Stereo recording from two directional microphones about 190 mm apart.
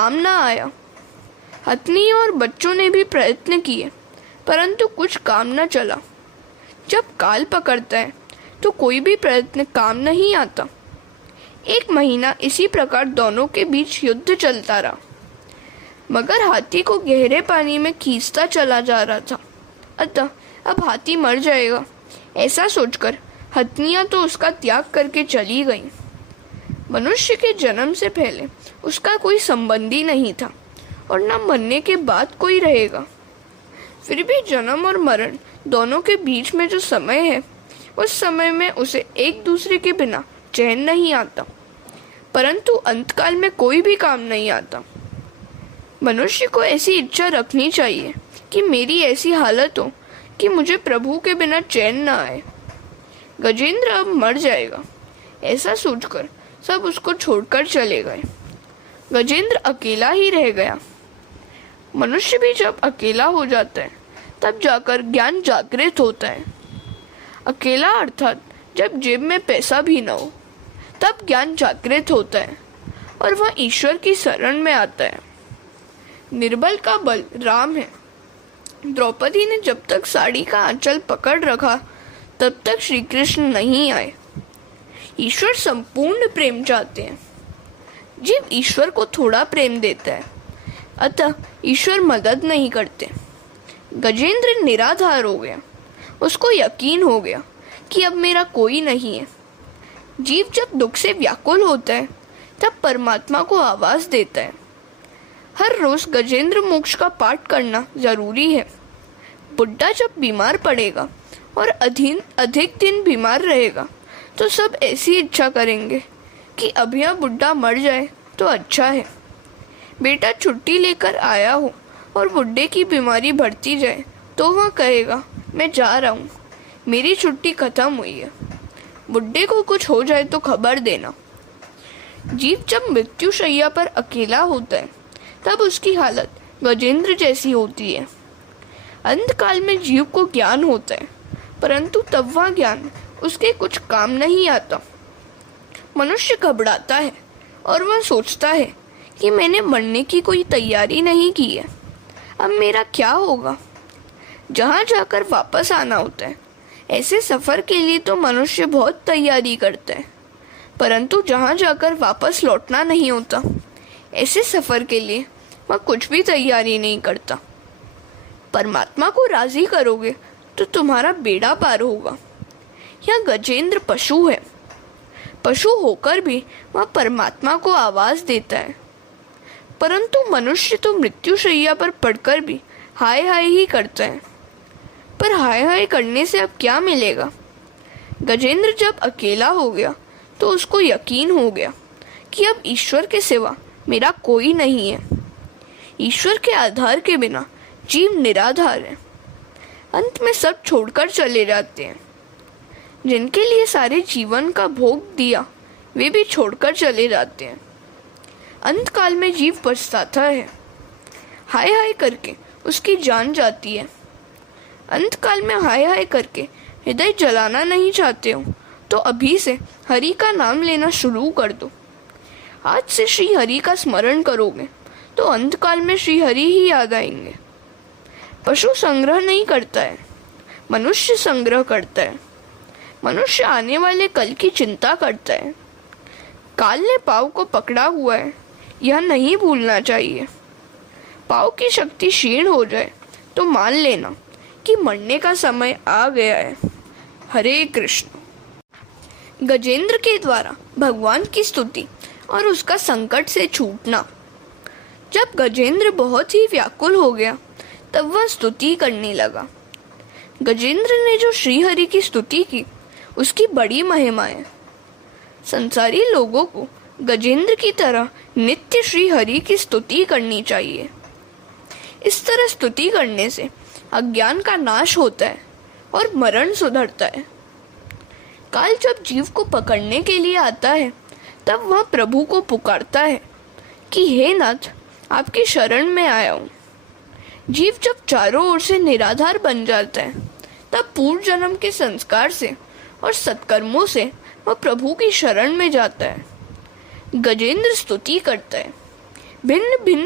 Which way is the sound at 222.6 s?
50° right (ahead or behind).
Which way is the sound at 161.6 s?
55° right (ahead or behind).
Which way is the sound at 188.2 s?
50° right (ahead or behind).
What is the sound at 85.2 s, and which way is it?
Speech, 55° right (ahead or behind).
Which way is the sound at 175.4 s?
55° right (ahead or behind).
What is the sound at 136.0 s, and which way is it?
A woman's voice, 60° right (ahead or behind).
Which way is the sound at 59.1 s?
55° right (ahead or behind).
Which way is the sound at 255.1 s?
50° right (ahead or behind).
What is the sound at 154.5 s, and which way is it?
A woman's voice, 50° right (ahead or behind).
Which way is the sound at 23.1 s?
45° right (ahead or behind).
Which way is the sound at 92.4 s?
40° right (ahead or behind).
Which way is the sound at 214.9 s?
50° right (ahead or behind).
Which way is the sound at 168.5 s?
55° right (ahead or behind).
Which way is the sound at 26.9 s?
55° right (ahead or behind).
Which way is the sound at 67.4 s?
60° right (ahead or behind).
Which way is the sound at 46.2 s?
55° right (ahead or behind).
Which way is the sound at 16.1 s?
50° right (ahead or behind).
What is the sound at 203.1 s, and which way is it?
A woman's voice, 55° right (ahead or behind).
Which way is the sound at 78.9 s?
45° right (ahead or behind).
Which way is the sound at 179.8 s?
55° right (ahead or behind).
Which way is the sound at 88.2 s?
55° right (ahead or behind).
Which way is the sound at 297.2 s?
55° right (ahead or behind).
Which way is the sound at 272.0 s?
45° right (ahead or behind).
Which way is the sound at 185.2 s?
45° right (ahead or behind).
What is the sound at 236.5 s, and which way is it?
Speech, 55° right (ahead or behind).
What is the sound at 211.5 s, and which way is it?
A woman's voice, 50° right (ahead or behind).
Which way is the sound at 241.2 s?
50° right (ahead or behind).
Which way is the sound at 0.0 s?
45° right (ahead or behind).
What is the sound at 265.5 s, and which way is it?
A woman's voice, 45° right (ahead or behind).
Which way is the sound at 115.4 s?
55° right (ahead or behind).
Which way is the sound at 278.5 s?
50° right (ahead or behind).